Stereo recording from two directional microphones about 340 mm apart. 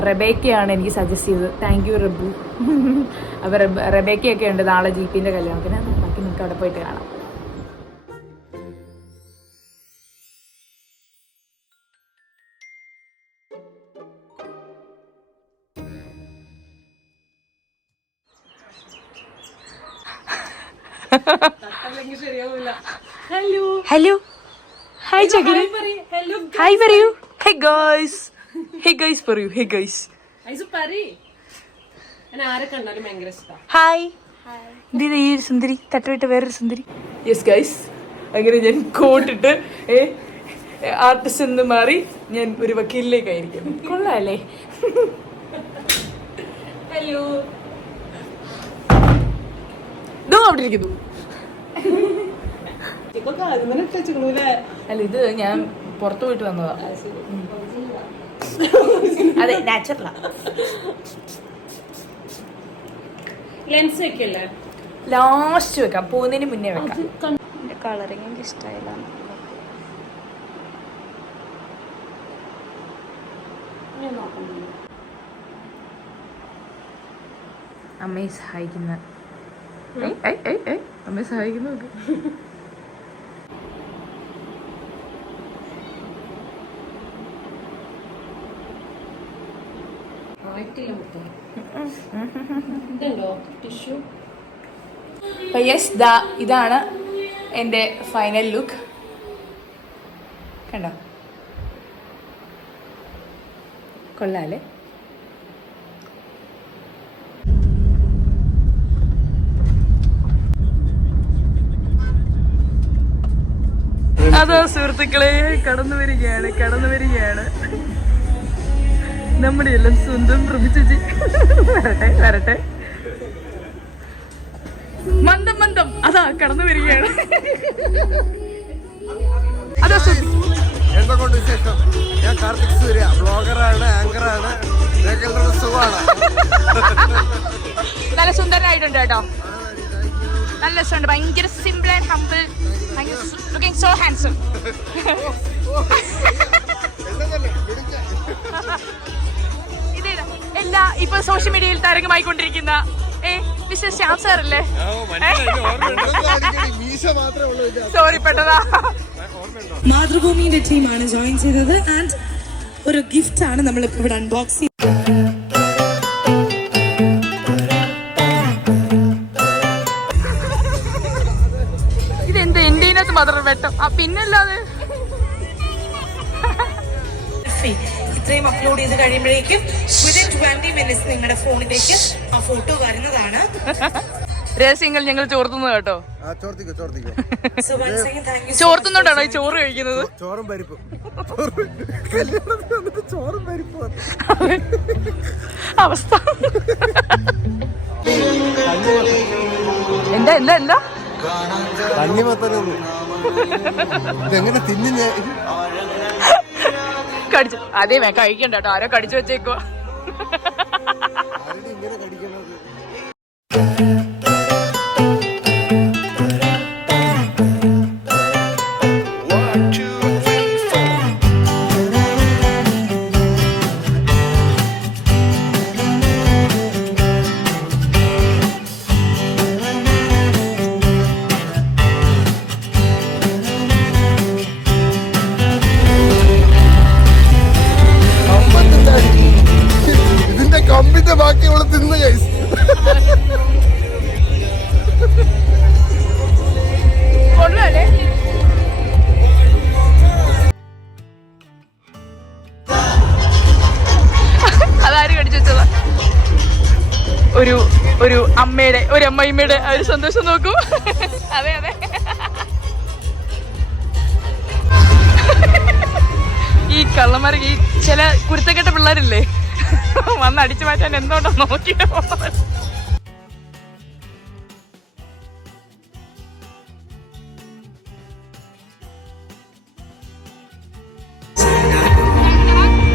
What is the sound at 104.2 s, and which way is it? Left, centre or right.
Speech, centre.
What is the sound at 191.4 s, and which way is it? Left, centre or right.
Speech, centre.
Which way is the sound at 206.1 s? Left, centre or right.
Centre.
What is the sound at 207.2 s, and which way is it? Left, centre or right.
Speech, centre.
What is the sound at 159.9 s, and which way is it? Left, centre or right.
Speech, right.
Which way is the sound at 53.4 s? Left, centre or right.
Centre.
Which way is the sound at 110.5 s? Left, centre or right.
Centre.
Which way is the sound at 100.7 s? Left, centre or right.
Centre.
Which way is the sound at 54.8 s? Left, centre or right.
Centre.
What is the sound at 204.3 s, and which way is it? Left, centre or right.
Speech, centre.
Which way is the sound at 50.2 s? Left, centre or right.
Centre.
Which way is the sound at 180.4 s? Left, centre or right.
Left.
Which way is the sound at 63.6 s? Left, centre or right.
Left.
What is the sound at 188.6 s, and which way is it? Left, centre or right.
Speech, centre.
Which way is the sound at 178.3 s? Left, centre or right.
Left.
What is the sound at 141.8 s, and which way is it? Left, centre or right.
Music, right.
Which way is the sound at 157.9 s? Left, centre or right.
Centre.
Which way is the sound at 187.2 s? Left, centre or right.
Centre.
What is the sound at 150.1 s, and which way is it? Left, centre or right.
Speech, centre.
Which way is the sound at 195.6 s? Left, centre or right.
Centre.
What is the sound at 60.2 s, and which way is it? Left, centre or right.
Speech, centre.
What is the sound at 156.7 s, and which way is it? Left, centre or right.
Speech, centre.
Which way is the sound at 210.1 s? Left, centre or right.
Centre.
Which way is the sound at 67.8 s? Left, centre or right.
Centre.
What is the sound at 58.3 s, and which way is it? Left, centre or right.
Chuckle, centre.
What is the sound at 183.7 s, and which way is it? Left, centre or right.
Speech, centre.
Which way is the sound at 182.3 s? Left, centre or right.
Left.